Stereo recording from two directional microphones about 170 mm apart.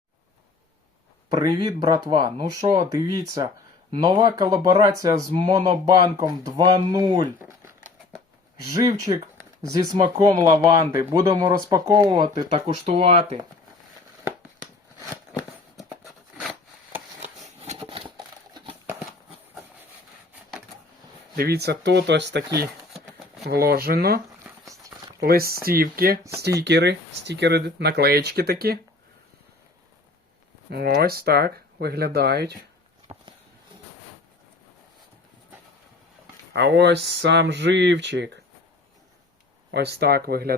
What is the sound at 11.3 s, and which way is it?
Speech, 25° right (ahead or behind).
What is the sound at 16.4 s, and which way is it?
Wood, 5° right (ahead or behind).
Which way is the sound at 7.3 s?
15° right (ahead or behind).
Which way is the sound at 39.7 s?
75° right (ahead or behind).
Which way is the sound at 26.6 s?
80° right.